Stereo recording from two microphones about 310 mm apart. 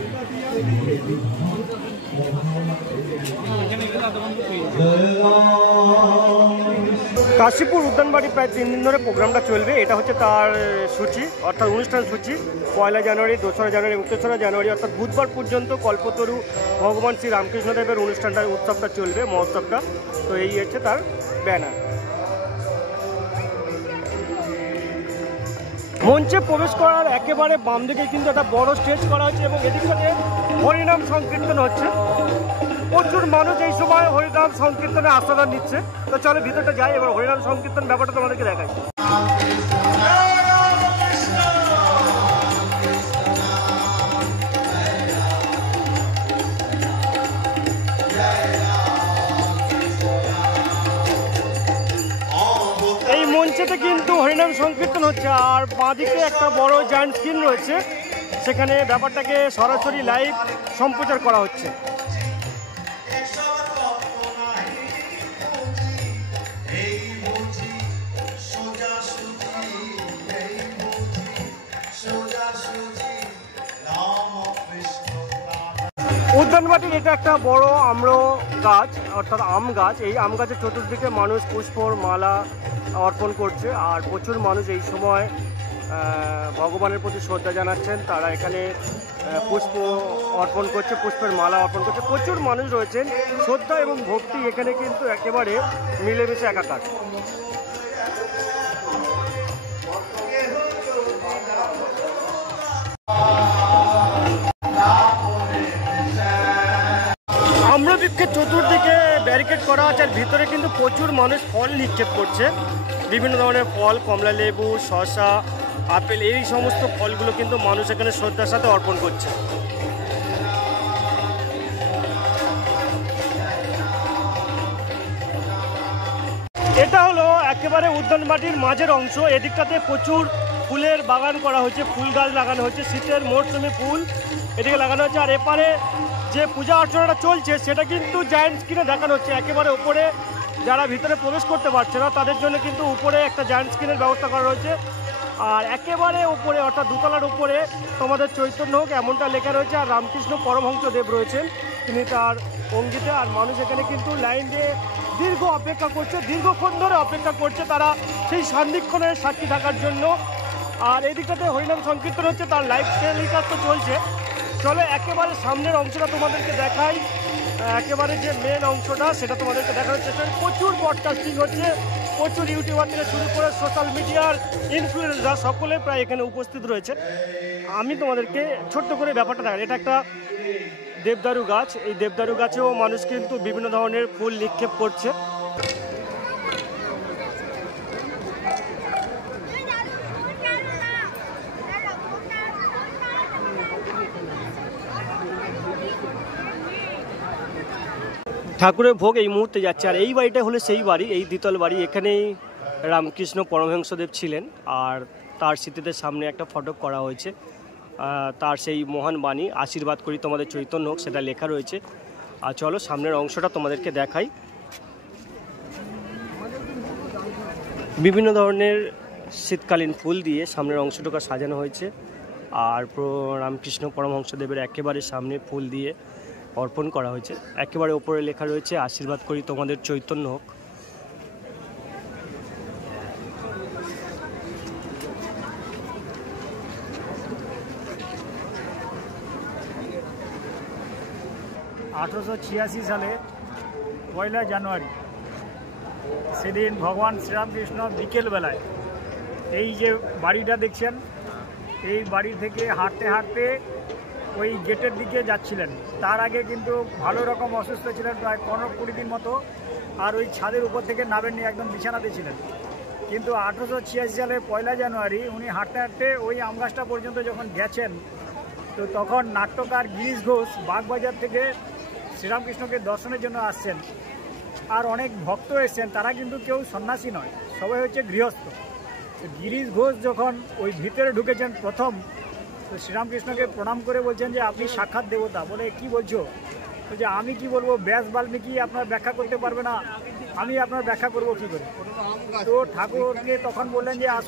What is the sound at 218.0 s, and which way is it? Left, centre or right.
Speech, centre.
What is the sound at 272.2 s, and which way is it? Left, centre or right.
Speech, centre.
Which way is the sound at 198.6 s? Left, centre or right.
Centre.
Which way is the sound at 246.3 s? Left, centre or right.
Centre.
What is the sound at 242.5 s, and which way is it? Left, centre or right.
Speech, centre.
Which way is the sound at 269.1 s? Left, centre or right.
Centre.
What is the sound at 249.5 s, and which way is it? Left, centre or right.
Speech, centre.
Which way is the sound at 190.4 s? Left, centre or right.
Right.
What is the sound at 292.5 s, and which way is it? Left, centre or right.
Speech, centre.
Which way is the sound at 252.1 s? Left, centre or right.
Centre.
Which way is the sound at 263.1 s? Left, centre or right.
Centre.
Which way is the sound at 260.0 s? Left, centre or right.
Centre.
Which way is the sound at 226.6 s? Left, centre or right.
Centre.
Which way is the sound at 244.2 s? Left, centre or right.
Centre.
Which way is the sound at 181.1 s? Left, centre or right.
Centre.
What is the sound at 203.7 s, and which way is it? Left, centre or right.
Speech, centre.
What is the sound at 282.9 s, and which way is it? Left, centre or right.
Speech, centre.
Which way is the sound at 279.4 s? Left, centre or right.
Centre.